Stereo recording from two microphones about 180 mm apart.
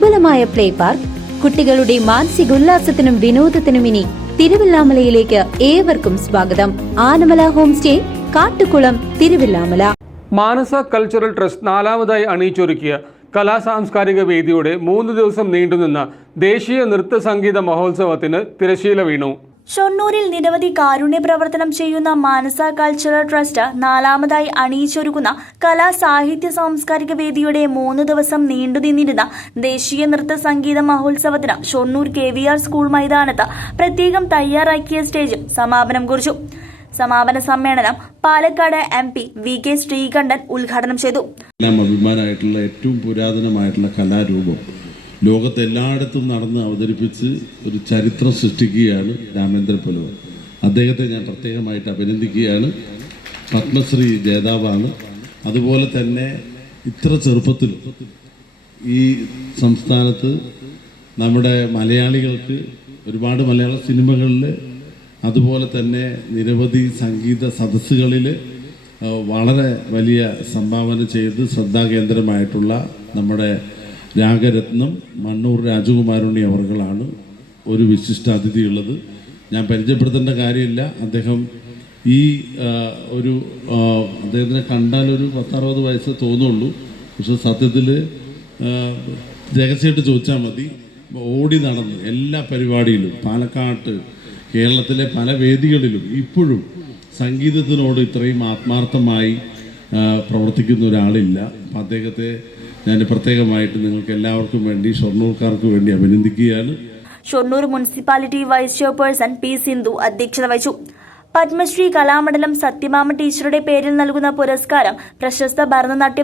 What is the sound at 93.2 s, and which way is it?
A man's voice, 60° left (ahead or behind).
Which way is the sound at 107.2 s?
5° right (ahead or behind).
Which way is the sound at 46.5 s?
65° left (ahead or behind).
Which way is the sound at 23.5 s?
5° right (ahead or behind).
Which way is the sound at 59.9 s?
60° left (ahead or behind).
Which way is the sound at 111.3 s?
Centre (ahead or behind).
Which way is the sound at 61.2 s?
55° left (ahead or behind).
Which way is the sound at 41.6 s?
65° left (ahead or behind).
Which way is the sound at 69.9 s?
60° left (ahead or behind).